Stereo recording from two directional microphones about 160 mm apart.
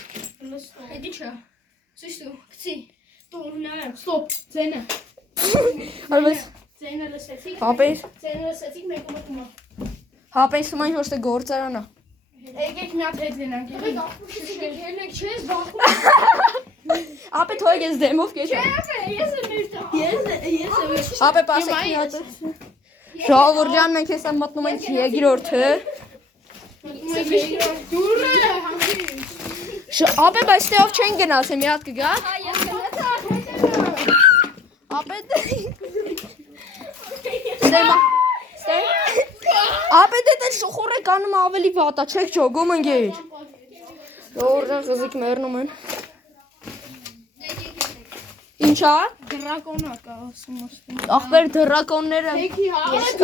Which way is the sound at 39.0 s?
50° right (ahead or behind).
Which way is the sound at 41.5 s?
45° right (ahead or behind).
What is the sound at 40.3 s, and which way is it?
Speech, 40° right (ahead or behind).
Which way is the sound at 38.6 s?
40° right (ahead or behind).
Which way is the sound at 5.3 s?
25° right (ahead or behind).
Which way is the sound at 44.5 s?
15° right (ahead or behind).